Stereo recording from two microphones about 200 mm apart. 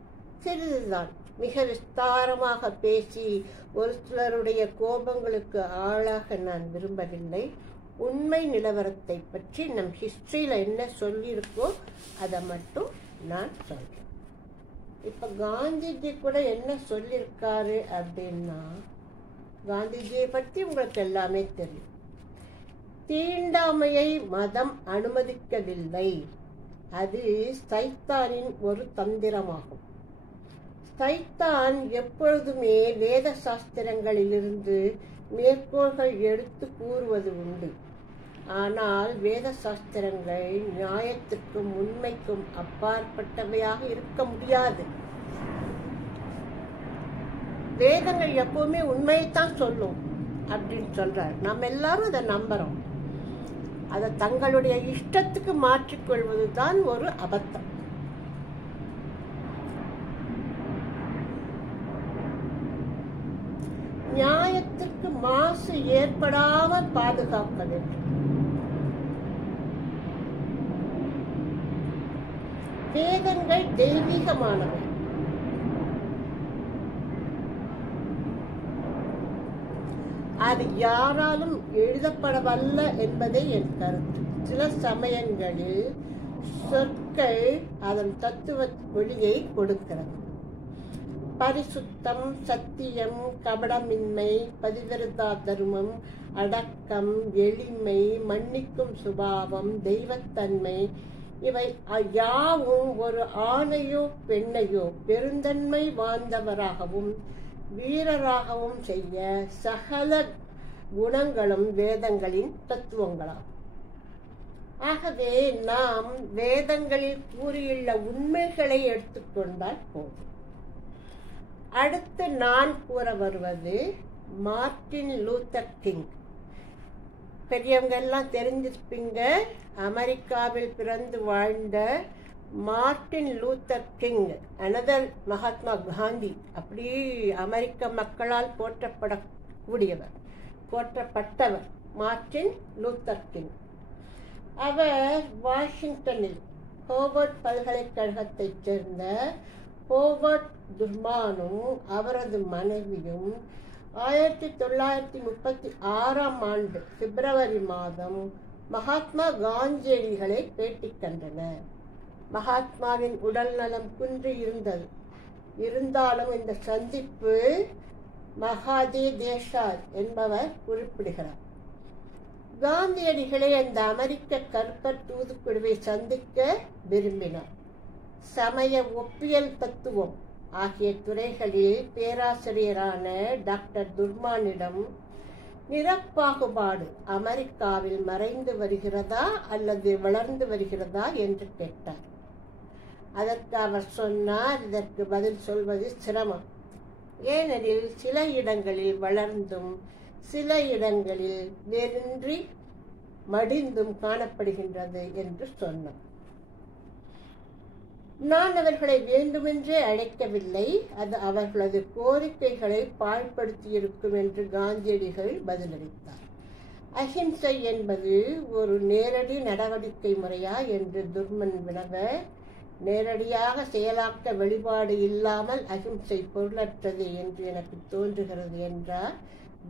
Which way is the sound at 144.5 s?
15° right (ahead or behind).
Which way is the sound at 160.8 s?
15° right (ahead or behind).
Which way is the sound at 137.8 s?
10° right (ahead or behind).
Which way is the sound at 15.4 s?
15° right (ahead or behind).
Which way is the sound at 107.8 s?
15° right (ahead or behind).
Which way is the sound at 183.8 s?
15° right (ahead or behind).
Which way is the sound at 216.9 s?
15° right (ahead or behind).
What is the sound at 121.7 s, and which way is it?
A woman's voice, 10° right (ahead or behind).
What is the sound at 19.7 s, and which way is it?
A woman's voice, 15° right (ahead or behind).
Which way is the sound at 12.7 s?
15° right (ahead or behind).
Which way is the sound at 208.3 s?
15° right (ahead or behind).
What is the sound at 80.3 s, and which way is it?
A woman's voice, 10° right (ahead or behind).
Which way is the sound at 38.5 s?
10° right (ahead or behind).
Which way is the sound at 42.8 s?
15° right (ahead or behind).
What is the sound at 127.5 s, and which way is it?
A woman's voice, 10° right (ahead or behind).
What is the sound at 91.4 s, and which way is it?
A woman's voice, 15° right (ahead or behind).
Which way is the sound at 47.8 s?
10° right (ahead or behind).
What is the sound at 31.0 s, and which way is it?
A woman's voice, 15° right (ahead or behind).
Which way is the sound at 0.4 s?
15° right (ahead or behind).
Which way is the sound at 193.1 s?
15° right (ahead or behind).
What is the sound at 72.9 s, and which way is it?
A woman's voice, 15° right (ahead or behind).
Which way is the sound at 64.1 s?
15° right (ahead or behind).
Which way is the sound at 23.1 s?
15° right (ahead or behind).